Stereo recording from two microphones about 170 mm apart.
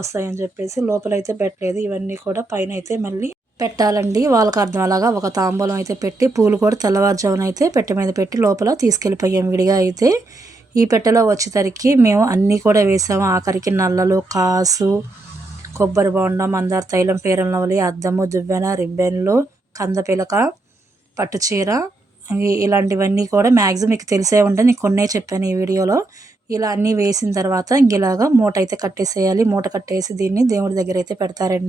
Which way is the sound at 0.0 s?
15° right (ahead or behind).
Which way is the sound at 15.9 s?
15° right (ahead or behind).